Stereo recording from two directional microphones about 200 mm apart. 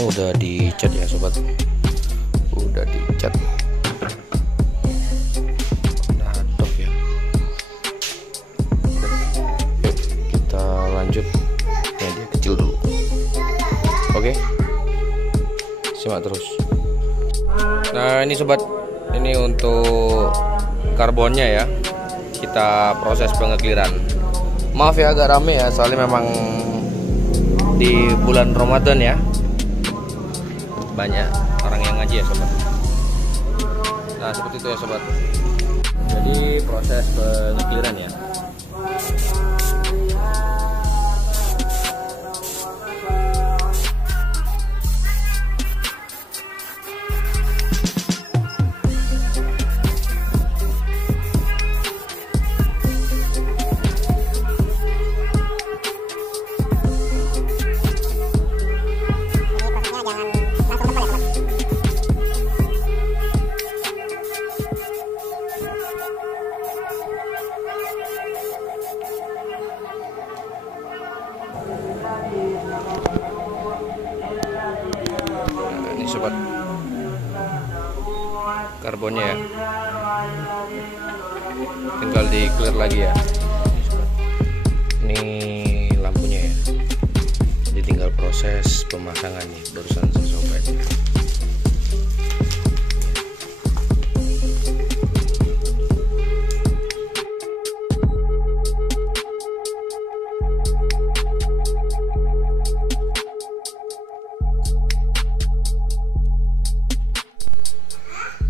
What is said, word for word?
Udah dicat ya sobat, udah dicat, udah adok ya. Yuk kita lanjut, ya dia kecil dulu. Oke, simak terus. Nah ini sobat, ini untuk karbonnya ya, kita proses pengekliran. Maaf ya agak rame ya, soalnya memang di bulan Ramadan ya, banyak orang yang ngaji ya sobat. Nah seperti itu ya sobat, jadi proses pengekliran ya. Nah, ini sobat karbonnya ya, tinggal di clear lagi ya. Ini lampunya ya, jadi tinggal proses pemasangan nih, barusan saya sobek ya.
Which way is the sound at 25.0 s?
15° left (ahead or behind).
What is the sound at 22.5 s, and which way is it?
Speech, centre (ahead or behind).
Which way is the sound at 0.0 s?
Centre (ahead or behind).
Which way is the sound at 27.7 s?
10° left (ahead or behind).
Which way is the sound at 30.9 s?
10° left (ahead or behind).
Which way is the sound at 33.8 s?
Centre (ahead or behind).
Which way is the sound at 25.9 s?
5° left (ahead or behind).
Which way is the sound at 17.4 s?
Centre (ahead or behind).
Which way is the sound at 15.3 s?
Centre (ahead or behind).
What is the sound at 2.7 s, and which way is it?
Speech, 5° left (ahead or behind).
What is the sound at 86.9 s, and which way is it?
Music, centre (ahead or behind).